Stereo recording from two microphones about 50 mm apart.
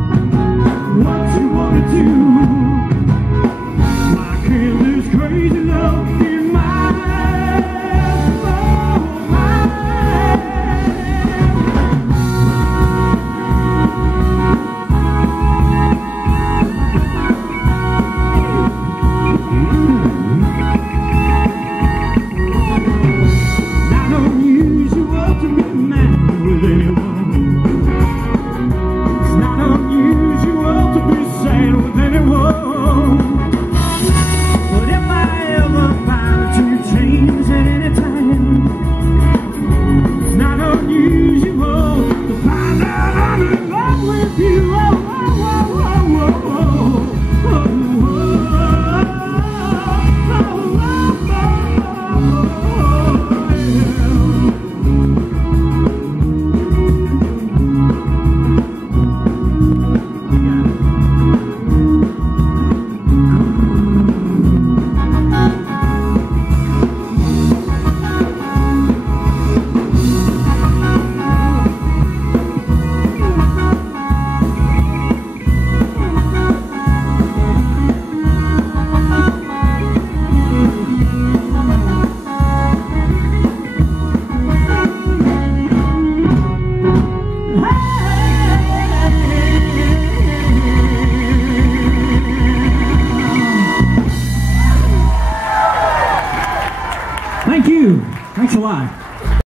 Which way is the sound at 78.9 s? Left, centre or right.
Right.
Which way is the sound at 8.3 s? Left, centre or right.
Right.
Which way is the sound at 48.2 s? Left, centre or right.
Right.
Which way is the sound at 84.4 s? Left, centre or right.
Right.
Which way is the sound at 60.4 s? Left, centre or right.
Right.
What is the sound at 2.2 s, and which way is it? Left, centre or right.
Music, right.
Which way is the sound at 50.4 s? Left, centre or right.
Right.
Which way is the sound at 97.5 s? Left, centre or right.
Right.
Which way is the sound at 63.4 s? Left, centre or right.
Right.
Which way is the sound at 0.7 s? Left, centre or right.
Right.